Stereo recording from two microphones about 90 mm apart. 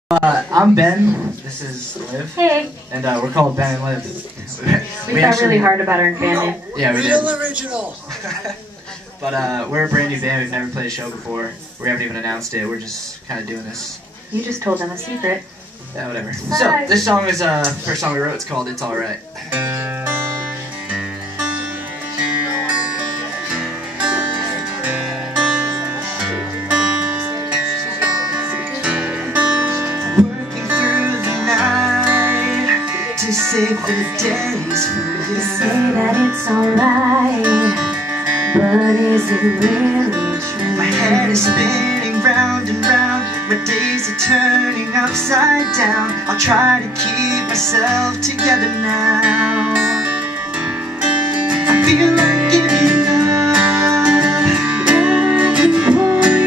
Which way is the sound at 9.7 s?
25° right (ahead or behind).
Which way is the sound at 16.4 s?
40° right (ahead or behind).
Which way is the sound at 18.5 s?
Centre (ahead or behind).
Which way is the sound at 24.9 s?
15° right (ahead or behind).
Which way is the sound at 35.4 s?
25° right (ahead or behind).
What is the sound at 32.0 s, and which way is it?
Music, 20° right (ahead or behind).